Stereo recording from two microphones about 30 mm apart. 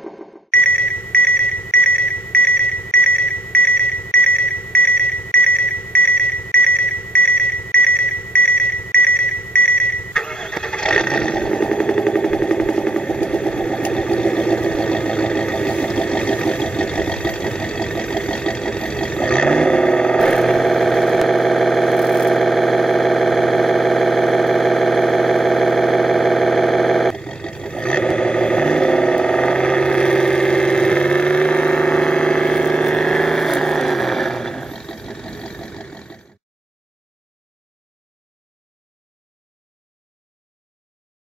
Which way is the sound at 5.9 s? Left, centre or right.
Left.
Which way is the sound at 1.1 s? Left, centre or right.
Left.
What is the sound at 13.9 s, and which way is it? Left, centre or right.
Vehicle, left.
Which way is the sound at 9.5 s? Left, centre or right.
Left.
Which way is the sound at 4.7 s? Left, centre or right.
Left.